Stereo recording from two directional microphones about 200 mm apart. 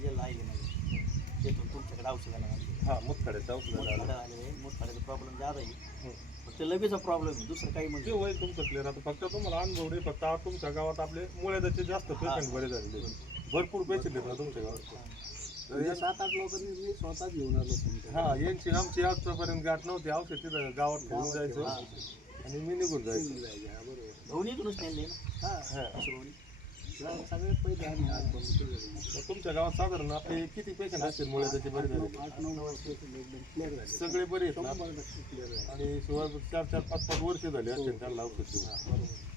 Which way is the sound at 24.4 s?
5° left (ahead or behind).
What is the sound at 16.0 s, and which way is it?
Speech, 15° right (ahead or behind).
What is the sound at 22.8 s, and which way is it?
Speech, 10° right (ahead or behind).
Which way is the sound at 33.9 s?
10° right (ahead or behind).